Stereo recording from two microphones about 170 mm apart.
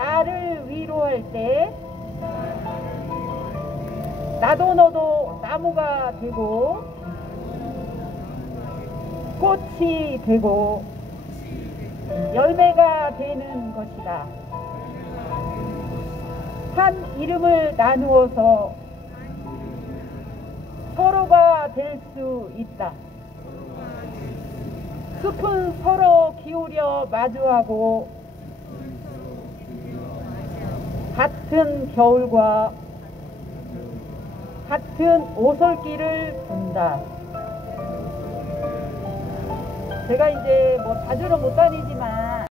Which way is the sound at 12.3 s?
30° right (ahead or behind).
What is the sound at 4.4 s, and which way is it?
Music, 30° right (ahead or behind).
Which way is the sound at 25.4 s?
30° right (ahead or behind).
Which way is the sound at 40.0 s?
25° right (ahead or behind).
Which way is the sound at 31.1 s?
30° right (ahead or behind).